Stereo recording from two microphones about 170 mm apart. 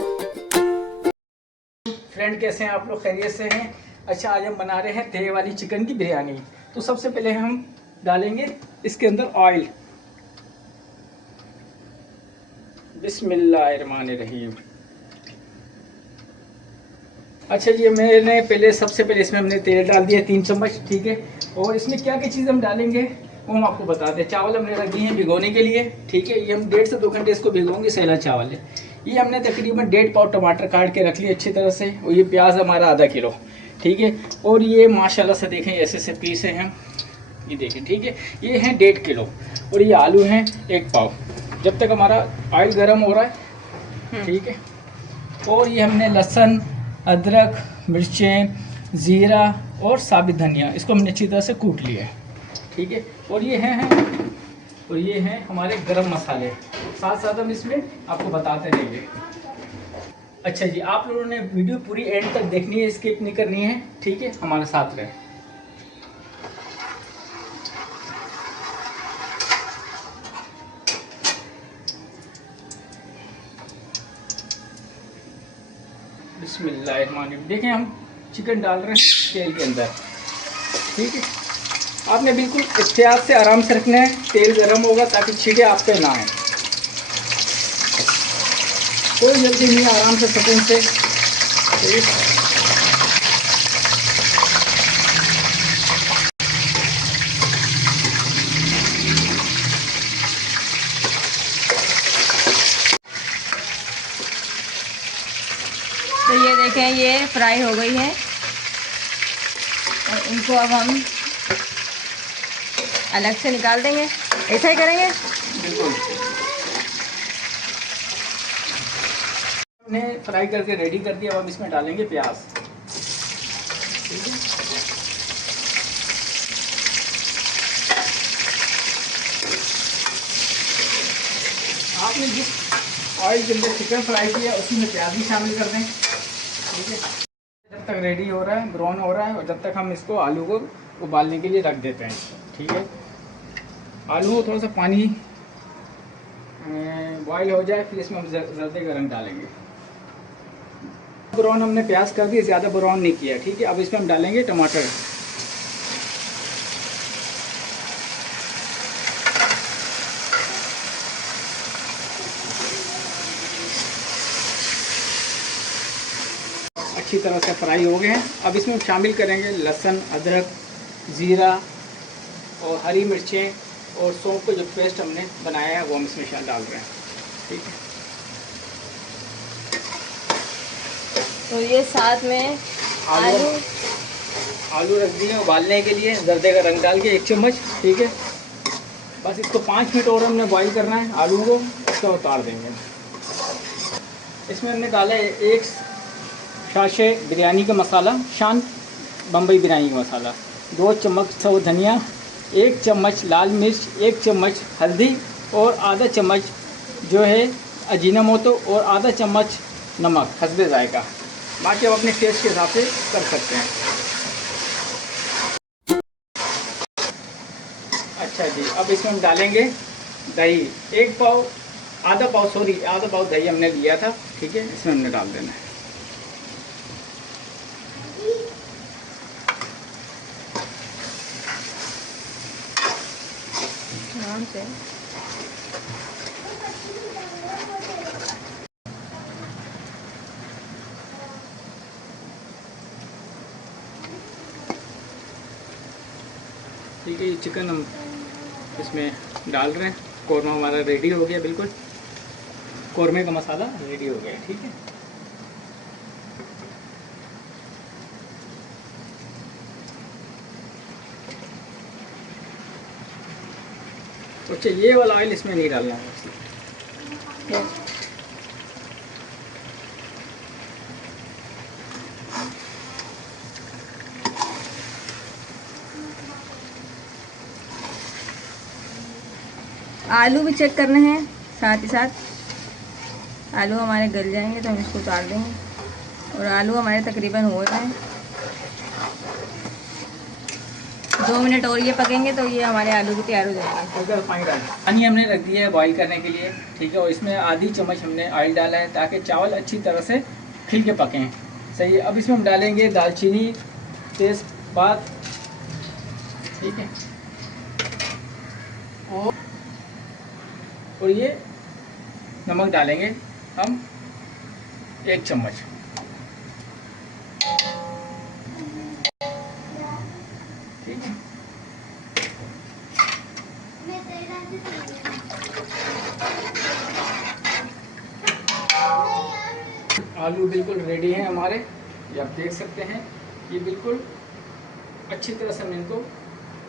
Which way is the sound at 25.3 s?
75° right (ahead or behind).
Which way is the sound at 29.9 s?
60° right (ahead or behind).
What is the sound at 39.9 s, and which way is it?
Speech, 50° right (ahead or behind).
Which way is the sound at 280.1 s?
10° right (ahead or behind).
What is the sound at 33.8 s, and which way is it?
Speech, 40° right (ahead or behind).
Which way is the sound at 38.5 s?
60° right (ahead or behind).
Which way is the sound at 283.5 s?
15° right (ahead or behind).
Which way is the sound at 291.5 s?
Centre (ahead or behind).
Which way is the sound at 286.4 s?
15° right (ahead or behind).